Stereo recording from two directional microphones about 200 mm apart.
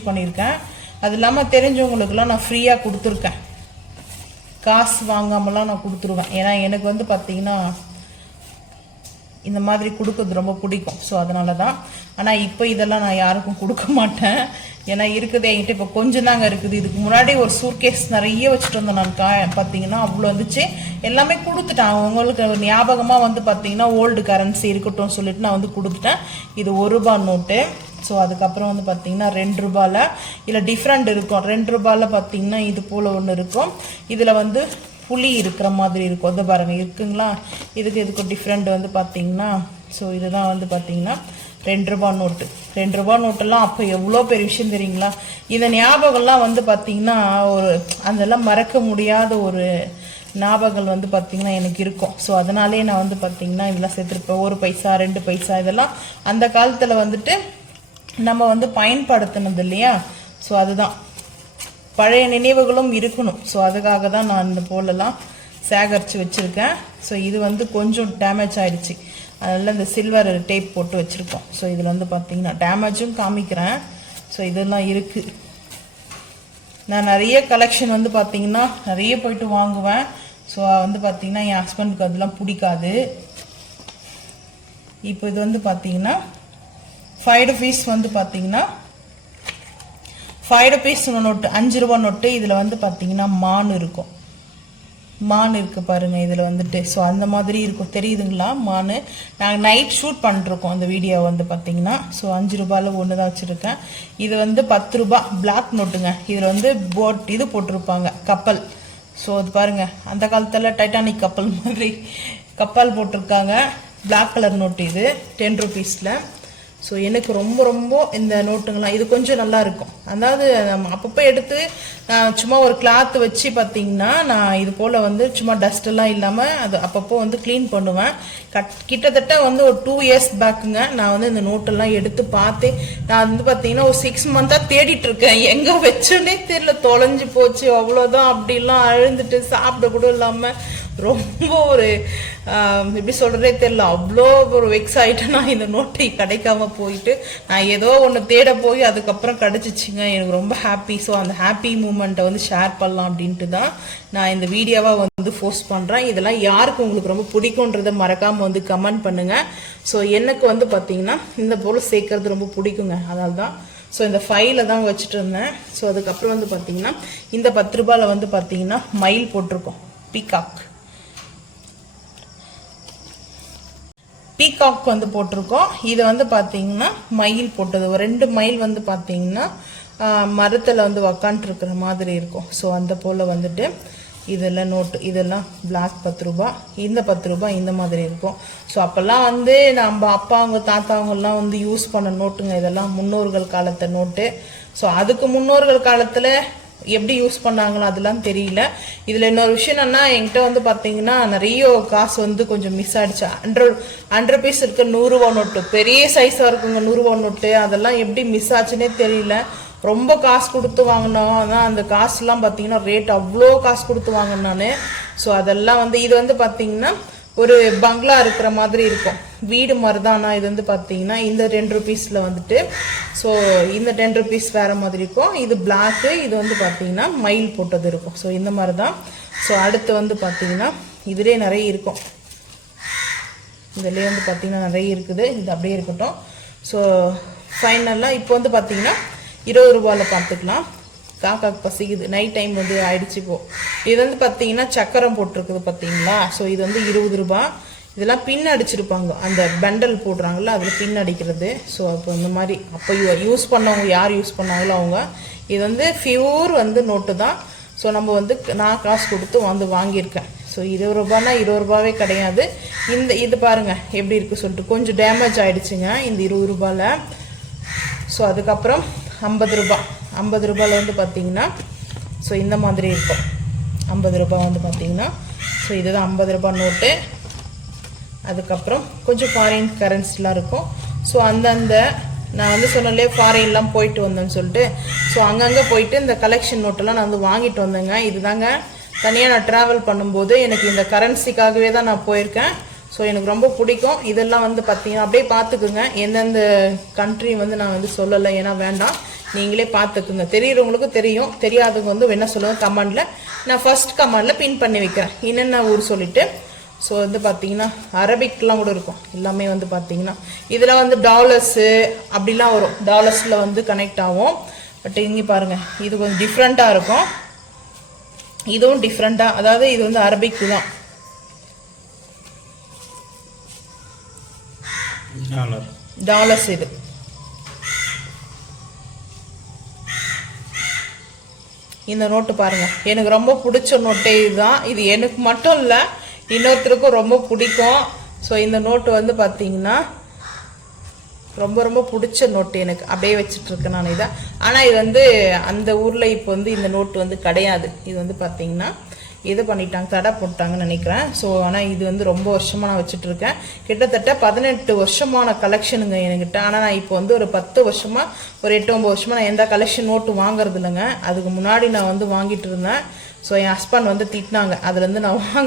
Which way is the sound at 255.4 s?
50° right (ahead or behind).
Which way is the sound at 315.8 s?
45° right (ahead or behind).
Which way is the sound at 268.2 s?
50° right (ahead or behind).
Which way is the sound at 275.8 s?
45° right (ahead or behind).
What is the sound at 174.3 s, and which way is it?
A woman's voice, 40° right (ahead or behind).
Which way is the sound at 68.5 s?
40° right (ahead or behind).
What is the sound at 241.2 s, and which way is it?
A woman's voice, 50° right (ahead or behind).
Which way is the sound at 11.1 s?
40° right (ahead or behind).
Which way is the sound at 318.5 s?
45° right (ahead or behind).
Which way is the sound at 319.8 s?
45° right (ahead or behind).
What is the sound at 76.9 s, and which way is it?
A woman's voice, 45° right (ahead or behind).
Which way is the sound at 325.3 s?
5° left (ahead or behind).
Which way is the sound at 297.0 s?
55° right (ahead or behind).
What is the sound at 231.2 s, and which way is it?
A woman's voice, 50° right (ahead or behind).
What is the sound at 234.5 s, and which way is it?
A woman's voice, 50° right (ahead or behind).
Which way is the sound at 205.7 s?
50° right (ahead or behind).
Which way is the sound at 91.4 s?
40° right (ahead or behind).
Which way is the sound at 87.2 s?
40° right (ahead or behind).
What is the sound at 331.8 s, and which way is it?
A woman's voice, 50° right (ahead or behind).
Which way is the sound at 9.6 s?
40° right (ahead or behind).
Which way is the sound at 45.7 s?
40° right (ahead or behind).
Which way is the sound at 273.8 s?
50° right (ahead or behind).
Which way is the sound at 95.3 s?
40° right (ahead or behind).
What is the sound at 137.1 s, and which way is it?
A man's voice, 50° right (ahead or behind).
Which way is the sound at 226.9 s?
55° right (ahead or behind).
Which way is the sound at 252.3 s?
50° right (ahead or behind).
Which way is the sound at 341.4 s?
55° right (ahead or behind).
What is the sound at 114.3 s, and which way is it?
A man's voice, 40° right (ahead or behind).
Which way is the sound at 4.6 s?
40° right (ahead or behind).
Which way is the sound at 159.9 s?
55° right (ahead or behind).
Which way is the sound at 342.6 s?
60° right (ahead or behind).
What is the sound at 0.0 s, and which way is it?
A man's voice, 40° right (ahead or behind).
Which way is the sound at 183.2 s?
45° right (ahead or behind).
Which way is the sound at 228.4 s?
45° right (ahead or behind).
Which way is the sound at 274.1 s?
45° right (ahead or behind).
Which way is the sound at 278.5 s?
45° right (ahead or behind).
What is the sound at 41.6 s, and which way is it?
Speech, 40° right (ahead or behind).